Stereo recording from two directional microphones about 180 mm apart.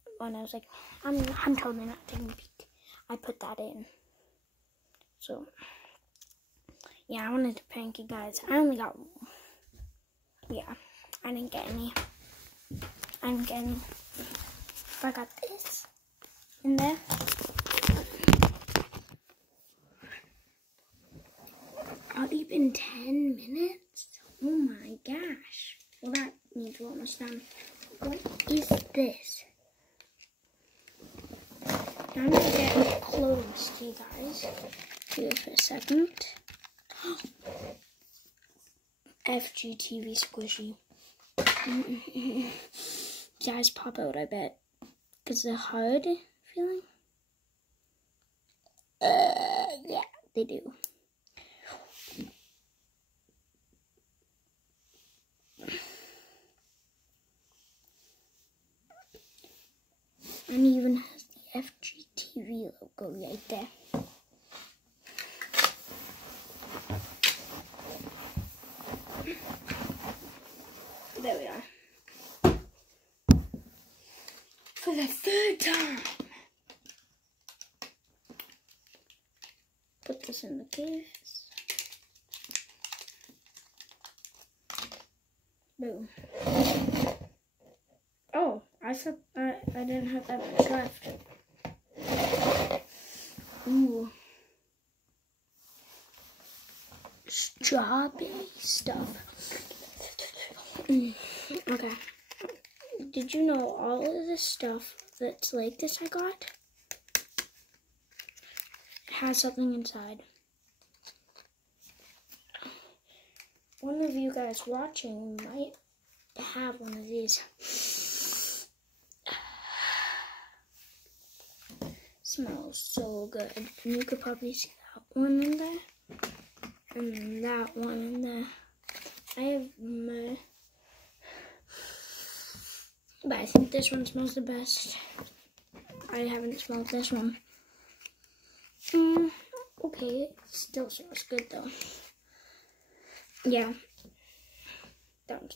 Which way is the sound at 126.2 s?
15° right (ahead or behind).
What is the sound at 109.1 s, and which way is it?
Speech, 35° left (ahead or behind).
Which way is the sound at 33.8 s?
20° left (ahead or behind).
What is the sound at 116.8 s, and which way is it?
Wheeze, 35° left (ahead or behind).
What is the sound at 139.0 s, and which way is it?
Speech, 25° left (ahead or behind).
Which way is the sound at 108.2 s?
15° left (ahead or behind).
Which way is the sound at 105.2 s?
30° left (ahead or behind).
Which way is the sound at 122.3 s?
20° left (ahead or behind).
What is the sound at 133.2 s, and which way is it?
A child's voice, 30° left (ahead or behind).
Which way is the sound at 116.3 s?
25° left (ahead or behind).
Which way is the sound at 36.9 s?
30° left (ahead or behind).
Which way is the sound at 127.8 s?
30° left (ahead or behind).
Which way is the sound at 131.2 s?
25° left (ahead or behind).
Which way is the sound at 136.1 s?
30° left (ahead or behind).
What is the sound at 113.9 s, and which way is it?
Speech, 25° left (ahead or behind).